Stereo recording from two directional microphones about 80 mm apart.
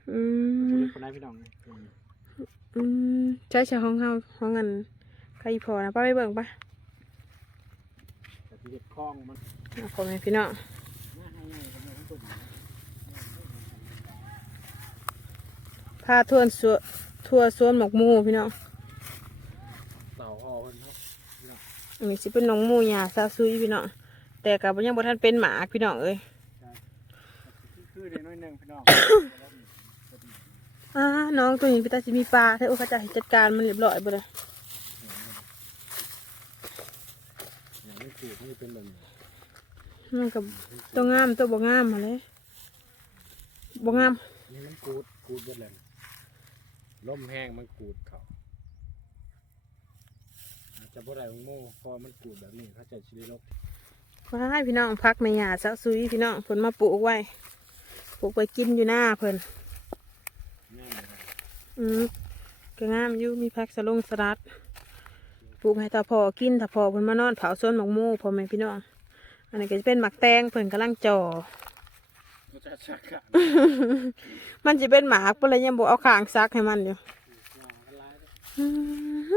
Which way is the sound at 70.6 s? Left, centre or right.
Centre.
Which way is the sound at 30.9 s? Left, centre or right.
Left.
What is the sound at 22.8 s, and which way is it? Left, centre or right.
Speech, left.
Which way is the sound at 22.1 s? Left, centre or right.
Left.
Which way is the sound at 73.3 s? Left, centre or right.
Centre.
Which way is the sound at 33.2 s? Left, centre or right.
Left.